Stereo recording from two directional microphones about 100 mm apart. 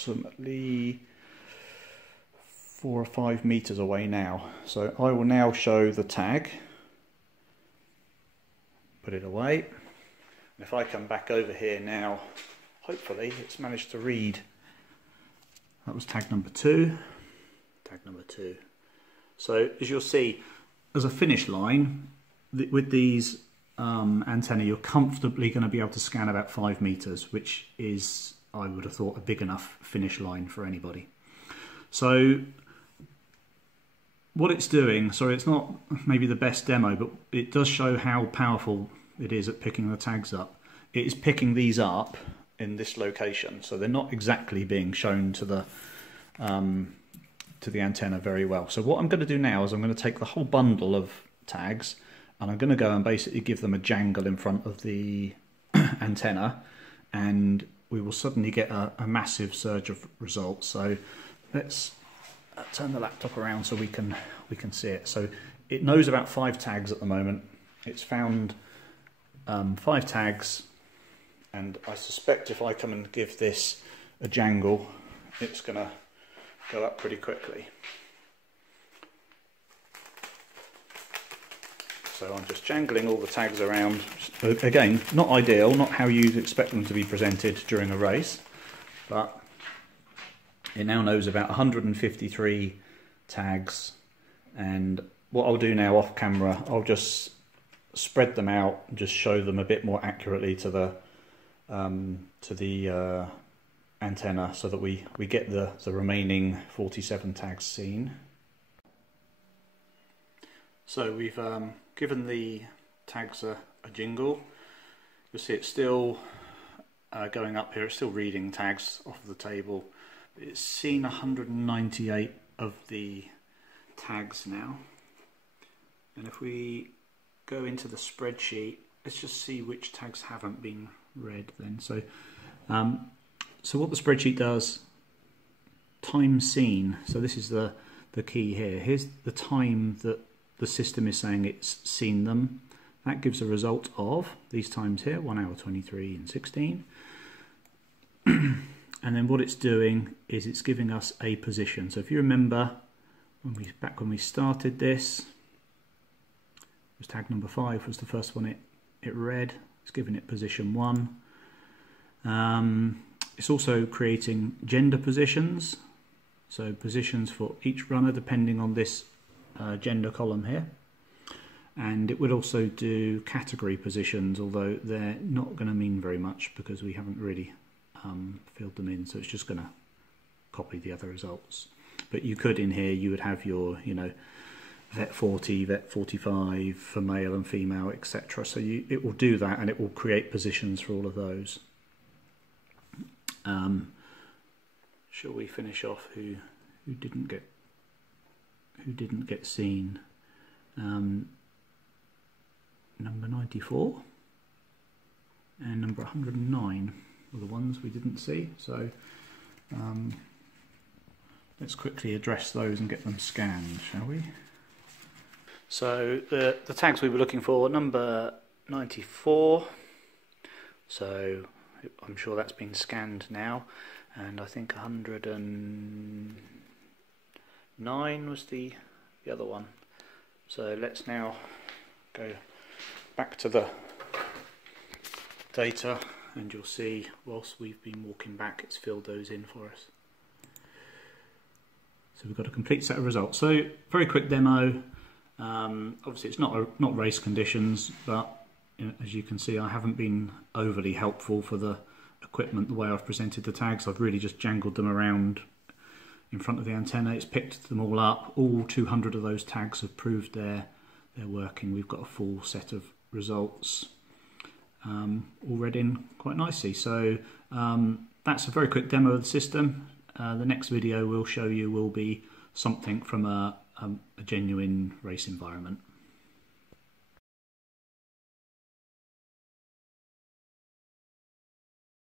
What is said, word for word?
approximately four or five meters away now. So I will now show the tag, put it away. And if I come back over here now, hopefully it's managed to read. That was tag number two, tag number two. So as you'll see, as a finish line, th with these um, antennae, you're comfortably going to be able to scan about five meters, which is, I would have thought, a big enough finish line for anybody. So what it's doing, sorry, it's not maybe the best demo, but it does show how powerful it is at picking the tags up. It is picking these up in this location, so they're not exactly being shown to the um, to the antenna very well. So what I'm going to do now is I'm going to take the whole bundle of tags and I'm going to go and basically give them a jangle in front of the antenna, and we will suddenly get a, a massive surge of results. So let's turn the laptop around so we can we can see it. So it knows about five tags at the moment. It's found um, five tags, and I suspect if I come and give this a jangle, it's going to go up pretty quickly. So I'm just jangling all the tags around. Again, not ideal, not how you'd expect them to be presented during a race, but it now knows about one hundred fifty-three tags, and what I'll do now off camera, I'll just spread them out and just show them a bit more accurately to the um, to the uh, antenna, so that we, we get the, the remaining forty-seven tags seen. So we've um, given the tags a, a jingle. You'll see it's still uh, going up here, it's still reading tags off of the table. It's seen one hundred ninety-eight of the tags now. And if we go into the spreadsheet, let's just see which tags haven't been read then. So, um, so what the spreadsheet does, time seen, so this is the, the key here. Here's the time that the system is saying it's seen them. That gives a result of these times here, one hour twenty-three and sixteen. And then what it's doing is it's giving us a position. So if you remember, when we, back when we started this, was tag number five was the first one it, it read. It's giving it position one. Um, it's also creating gender positions. So positions for each runner depending on this uh, gender column here. And it would also do category positions, although they're not going to mean very much because we haven't really um, filled them in, so it's just going to copy the other results. But you could, in here, you would have your, you know, vet forty, vet forty-five for male and female, et cetera. So you, it will do that, and it will create positions for all of those. Um, shall we finish off who who didn't get who didn't get seen? Um, number ninety-four and number one hundred and nine were the ones we didn't see. So um, let's quickly address those and get them scanned, shall we? So the, the tags we were looking for, number ninety-four, so I'm sure that's been scanned now, and I think one hundred and nine was the, the other one. So let's now go back to the data, and you'll see whilst we've been walking back it's filled those in for us. So we've got a complete set of results. So very quick demo. Um, obviously it's not a, not race conditions, but you know, as you can see I haven't been overly helpful for the equipment the way I've presented the tags. I've really just jangled them around in front of the antenna. It's picked them all up. All two hundred of those tags have proved they're, they're working. We've got a full set of results um, all read in quite nicely. So um, that's a very quick demo of the system. Uh, the next video we'll show you will be something from a, a, a genuine race environment.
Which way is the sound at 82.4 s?
15° right (ahead or behind).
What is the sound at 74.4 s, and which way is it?
Speech, 30° right (ahead or behind).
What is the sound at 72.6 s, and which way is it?
Speech, 65° right (ahead or behind).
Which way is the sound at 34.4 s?
15° right (ahead or behind).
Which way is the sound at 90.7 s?
20° right (ahead or behind).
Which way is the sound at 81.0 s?
20° right (ahead or behind).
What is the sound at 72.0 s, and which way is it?
Speech, 40° right (ahead or behind).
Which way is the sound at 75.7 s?
15° right (ahead or behind).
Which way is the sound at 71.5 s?
25° right (ahead or behind).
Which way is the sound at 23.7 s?
35° right (ahead or behind).